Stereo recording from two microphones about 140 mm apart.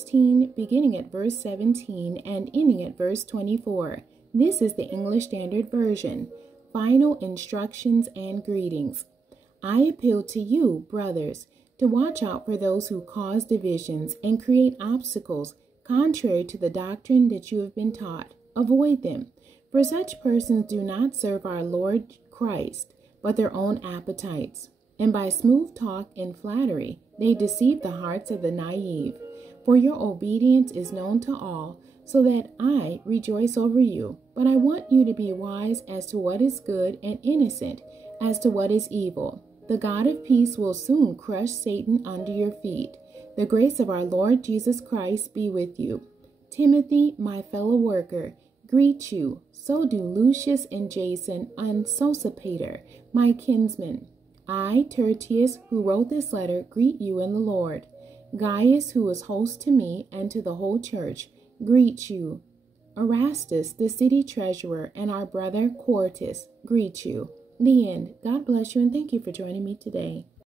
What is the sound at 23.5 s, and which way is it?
Speech, 20° right (ahead or behind).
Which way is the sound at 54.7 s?
20° right (ahead or behind).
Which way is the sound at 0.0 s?
15° right (ahead or behind).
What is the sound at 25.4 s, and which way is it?
A woman's voice, 20° right (ahead or behind).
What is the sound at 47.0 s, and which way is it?
Speech, 20° right (ahead or behind).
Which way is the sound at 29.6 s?
20° right (ahead or behind).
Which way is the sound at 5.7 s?
25° right (ahead or behind).